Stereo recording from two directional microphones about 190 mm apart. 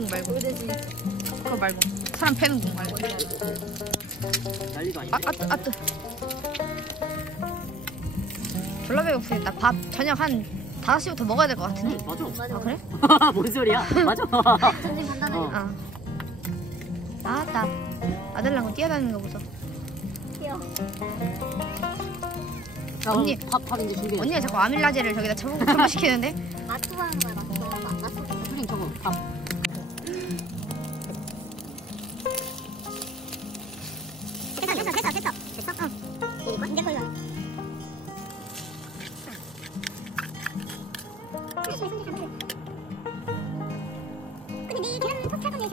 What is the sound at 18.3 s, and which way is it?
Speech, 5° right (ahead or behind).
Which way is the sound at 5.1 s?
5° left (ahead or behind).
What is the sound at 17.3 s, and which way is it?
Music, centre (ahead or behind).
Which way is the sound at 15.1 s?
15° right (ahead or behind).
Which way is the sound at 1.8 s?
5° left (ahead or behind).